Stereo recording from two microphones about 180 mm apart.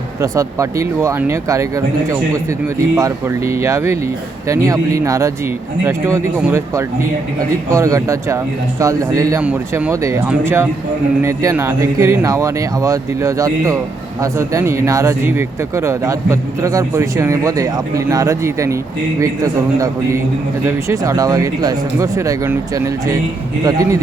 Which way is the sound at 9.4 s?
5° right (ahead or behind).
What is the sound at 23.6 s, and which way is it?
Speech, 20° right (ahead or behind).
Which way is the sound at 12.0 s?
15° right (ahead or behind).